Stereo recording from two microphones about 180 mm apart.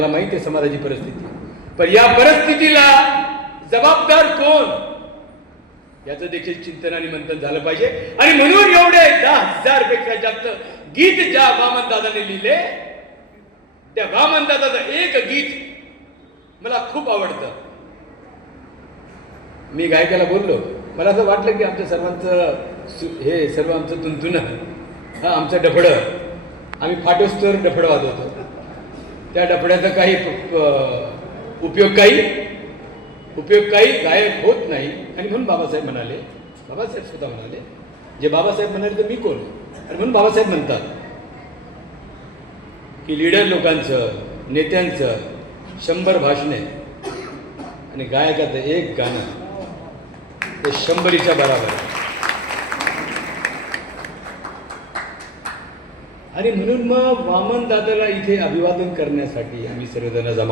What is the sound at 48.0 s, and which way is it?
A man's voice, 55° right (ahead or behind).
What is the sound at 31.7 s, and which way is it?
A man's voice, 55° right (ahead or behind).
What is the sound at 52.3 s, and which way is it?
Applause, 65° left (ahead or behind).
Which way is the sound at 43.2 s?
55° right (ahead or behind).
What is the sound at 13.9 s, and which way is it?
A man's voice, 55° right (ahead or behind).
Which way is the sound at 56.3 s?
60° right (ahead or behind).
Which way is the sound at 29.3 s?
55° right (ahead or behind).